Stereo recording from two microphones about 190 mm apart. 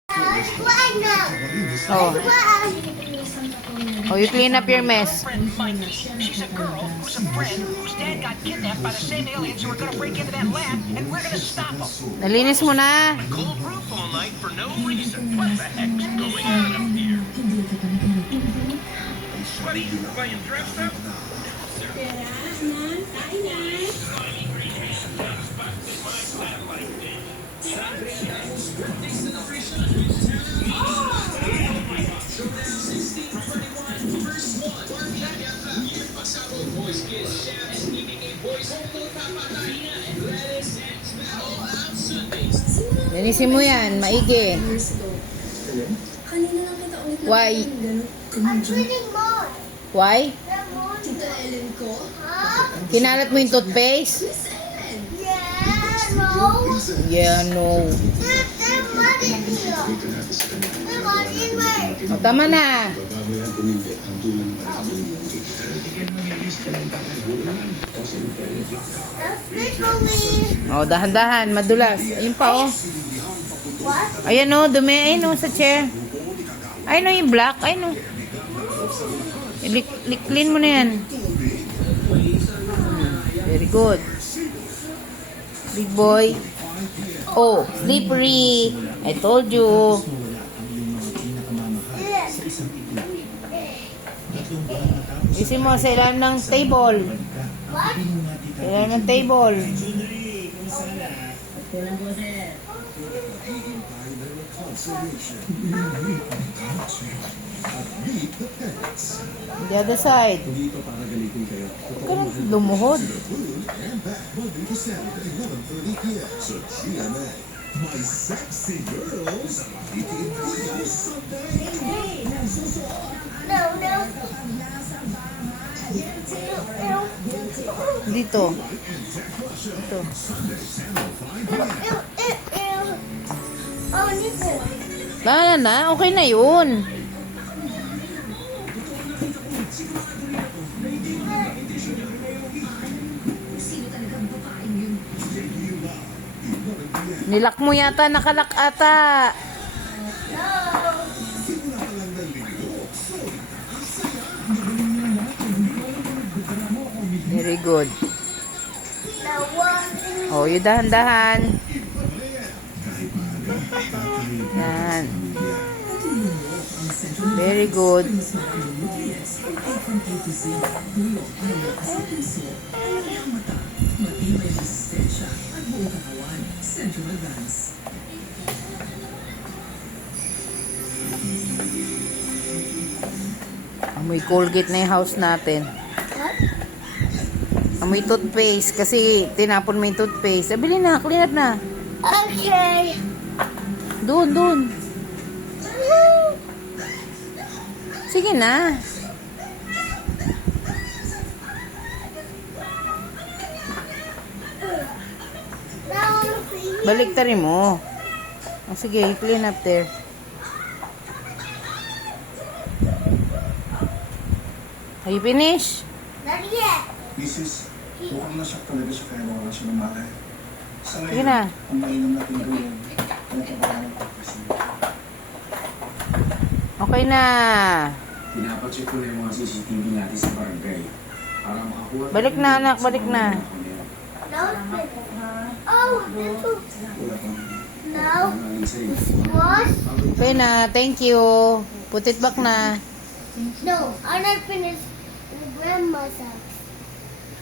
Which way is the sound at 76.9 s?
10° right (ahead or behind).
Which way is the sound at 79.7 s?
10° right (ahead or behind).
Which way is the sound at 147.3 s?
20° left (ahead or behind).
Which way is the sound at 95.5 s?
35° left (ahead or behind).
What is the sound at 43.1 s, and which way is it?
Speech, 20° right (ahead or behind).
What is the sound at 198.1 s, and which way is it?
A woman's voice, 20° left (ahead or behind).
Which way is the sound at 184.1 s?
25° left (ahead or behind).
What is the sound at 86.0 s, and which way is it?
Speech, 15° left (ahead or behind).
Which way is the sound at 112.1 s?
30° left (ahead or behind).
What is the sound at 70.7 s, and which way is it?
A woman's voice, 5° left (ahead or behind).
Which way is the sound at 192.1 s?
30° right (ahead or behind).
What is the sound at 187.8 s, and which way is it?
A woman's voice, 15° left (ahead or behind).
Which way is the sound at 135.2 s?
25° left (ahead or behind).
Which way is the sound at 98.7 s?
35° left (ahead or behind).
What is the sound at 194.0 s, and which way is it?
Speech, 15° left (ahead or behind).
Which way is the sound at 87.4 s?
25° left (ahead or behind).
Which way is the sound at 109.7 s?
30° left (ahead or behind).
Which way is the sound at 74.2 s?
Centre (ahead or behind).